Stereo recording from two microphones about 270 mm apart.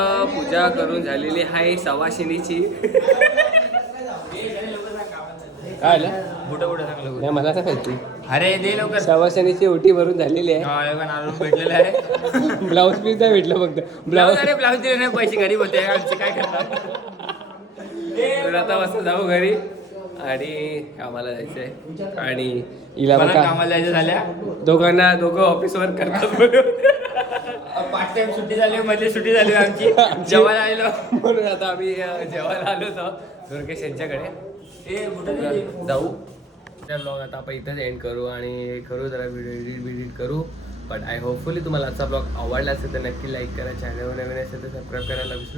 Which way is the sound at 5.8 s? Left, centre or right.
Centre.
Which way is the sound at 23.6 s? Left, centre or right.
Left.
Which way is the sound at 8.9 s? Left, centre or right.
Centre.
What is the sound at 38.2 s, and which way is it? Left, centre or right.
Speech, centre.